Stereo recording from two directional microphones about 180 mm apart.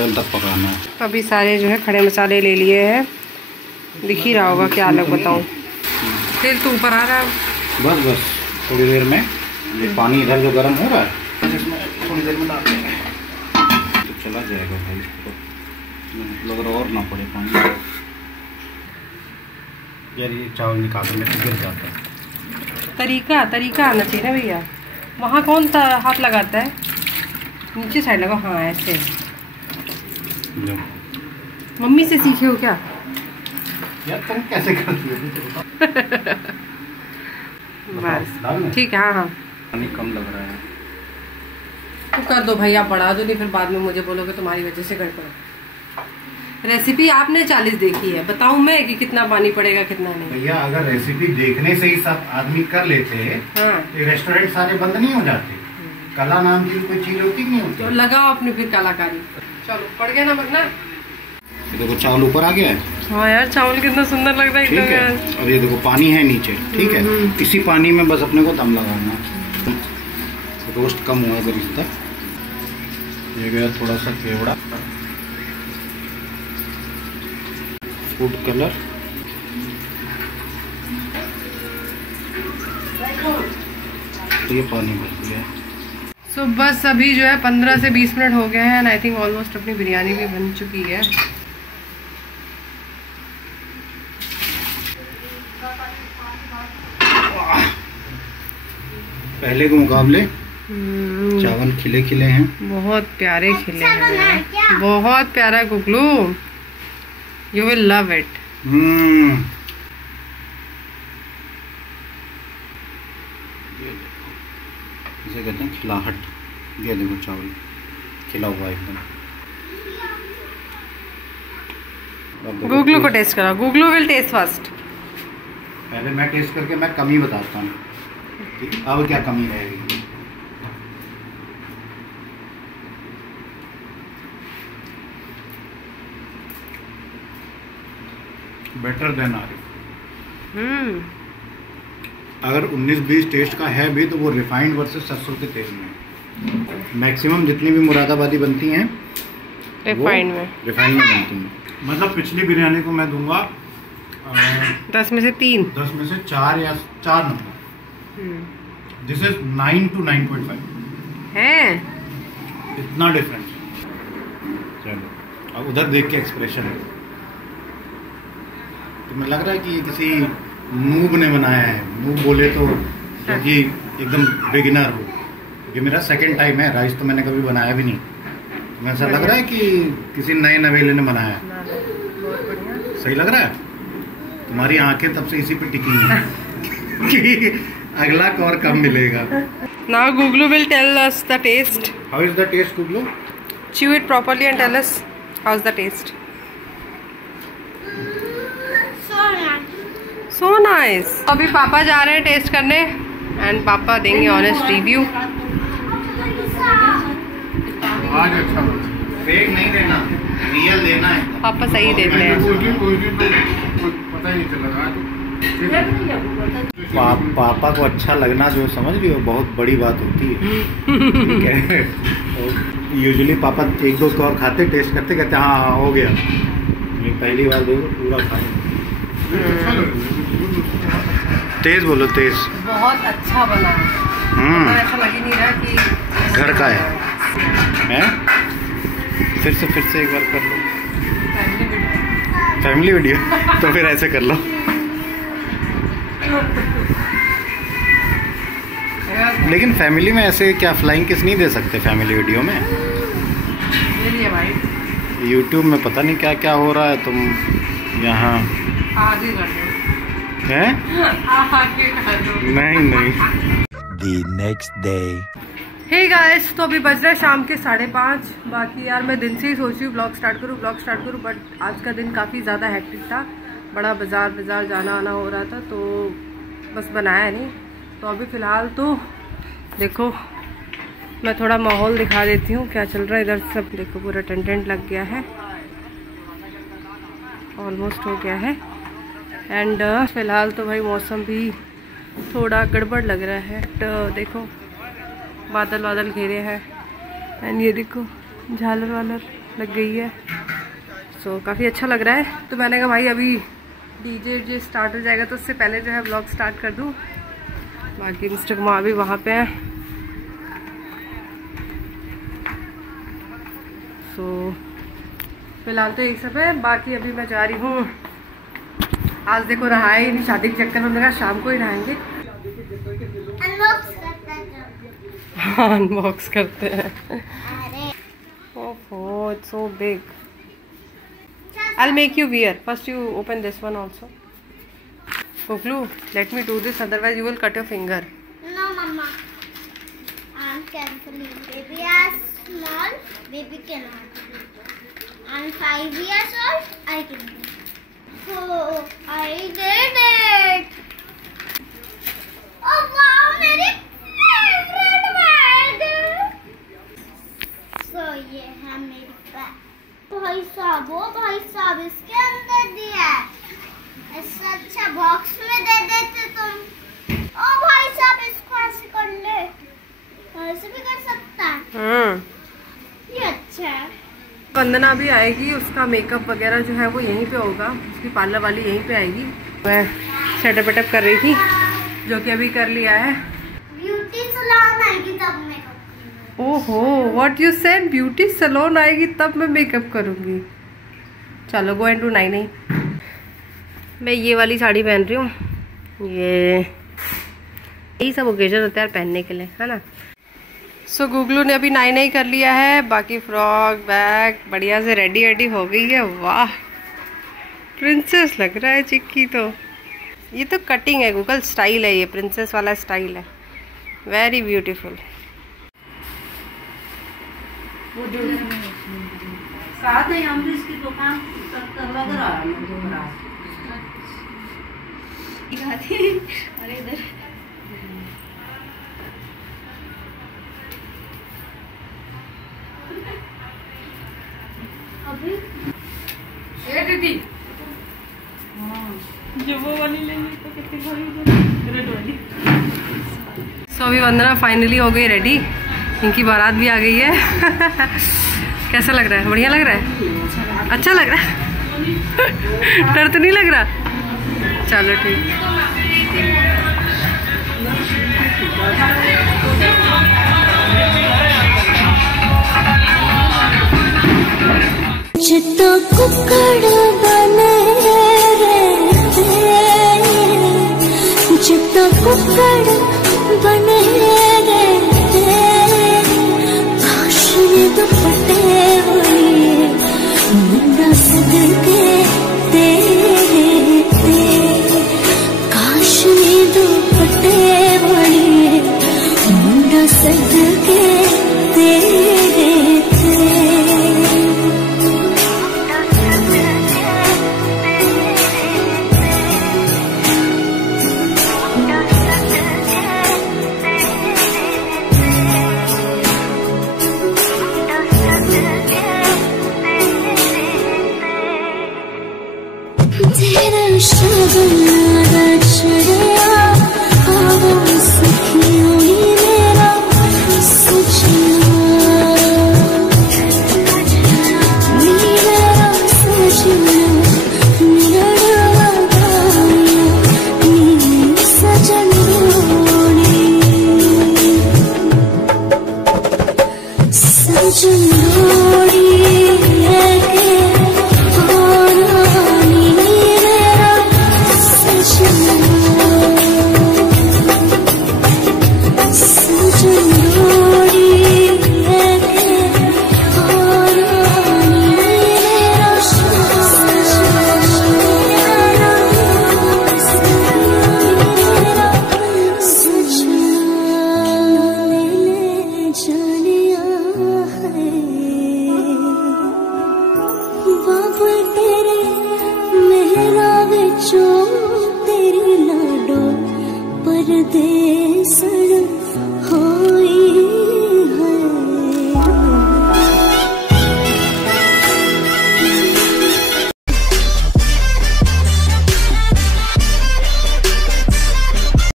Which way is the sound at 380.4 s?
Centre (ahead or behind).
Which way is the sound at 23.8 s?
5° left (ahead or behind).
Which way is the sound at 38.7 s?
5° left (ahead or behind).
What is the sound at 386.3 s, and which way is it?
A woman's voice, 5° right (ahead or behind).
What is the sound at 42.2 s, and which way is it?
A woman's voice, 25° left (ahead or behind).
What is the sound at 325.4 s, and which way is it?
A woman's voice, 5° left (ahead or behind).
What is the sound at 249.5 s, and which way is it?
Speech, 10° right (ahead or behind).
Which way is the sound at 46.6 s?
25° left (ahead or behind).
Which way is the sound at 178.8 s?
50° right (ahead or behind).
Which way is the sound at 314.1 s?
5° right (ahead or behind).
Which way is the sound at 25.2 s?
5° left (ahead or behind).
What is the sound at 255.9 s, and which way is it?
Speech, 5° right (ahead or behind).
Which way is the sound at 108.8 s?
40° left (ahead or behind).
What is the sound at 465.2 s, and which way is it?
Music, centre (ahead or behind).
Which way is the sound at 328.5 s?
Centre (ahead or behind).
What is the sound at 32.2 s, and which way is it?
A woman's voice, 20° left (ahead or behind).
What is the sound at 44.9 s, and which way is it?
A woman's voice, 30° left (ahead or behind).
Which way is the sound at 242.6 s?
5° right (ahead or behind).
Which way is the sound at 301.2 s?
5° right (ahead or behind).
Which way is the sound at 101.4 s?
45° left (ahead or behind).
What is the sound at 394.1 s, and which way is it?
A woman's voice, centre (ahead or behind).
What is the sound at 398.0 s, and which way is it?
A woman's voice, centre (ahead or behind).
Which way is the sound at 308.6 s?
5° right (ahead or behind).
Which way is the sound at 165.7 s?
40° right (ahead or behind).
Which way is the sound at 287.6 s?
5° left (ahead or behind).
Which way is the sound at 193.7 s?
10° right (ahead or behind).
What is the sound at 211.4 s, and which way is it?
Speech, 5° left (ahead or behind).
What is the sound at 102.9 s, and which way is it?
Speech, 5° left (ahead or behind).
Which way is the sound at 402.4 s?
Centre (ahead or behind).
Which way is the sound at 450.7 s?
Centre (ahead or behind).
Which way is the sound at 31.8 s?
35° left (ahead or behind).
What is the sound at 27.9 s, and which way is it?
A woman's voice, 5° left (ahead or behind).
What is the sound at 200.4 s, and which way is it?
Speech, centre (ahead or behind).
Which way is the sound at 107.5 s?
5° right (ahead or behind).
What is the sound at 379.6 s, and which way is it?
Speech, 15° right (ahead or behind).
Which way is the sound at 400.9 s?
Centre (ahead or behind).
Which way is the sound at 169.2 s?
45° right (ahead or behind).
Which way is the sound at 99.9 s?
45° left (ahead or behind).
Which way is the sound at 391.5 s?
5° right (ahead or behind).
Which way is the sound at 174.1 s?
45° right (ahead or behind).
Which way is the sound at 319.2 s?
5° right (ahead or behind).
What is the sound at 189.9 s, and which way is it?
Speech, centre (ahead or behind).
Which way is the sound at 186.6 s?
60° right (ahead or behind).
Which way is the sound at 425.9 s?
55° right (ahead or behind).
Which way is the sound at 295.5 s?
5° right (ahead or behind).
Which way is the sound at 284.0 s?
Centre (ahead or behind).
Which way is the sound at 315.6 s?
20° right (ahead or behind).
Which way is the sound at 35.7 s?
Centre (ahead or behind).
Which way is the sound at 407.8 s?
Centre (ahead or behind).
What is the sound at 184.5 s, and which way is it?
Speech, 55° right (ahead or behind).